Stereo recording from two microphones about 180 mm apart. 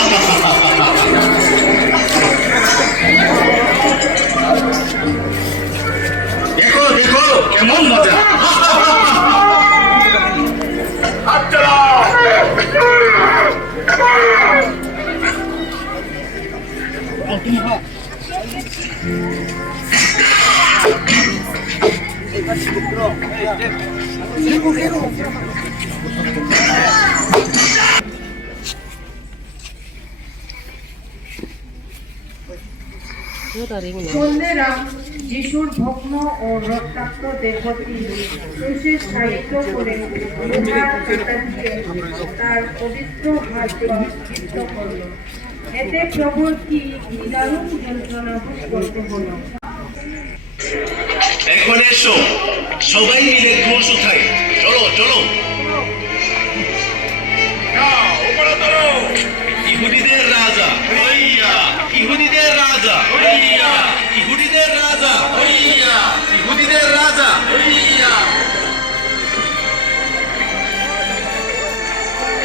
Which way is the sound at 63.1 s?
40° right (ahead or behind).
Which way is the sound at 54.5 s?
45° right (ahead or behind).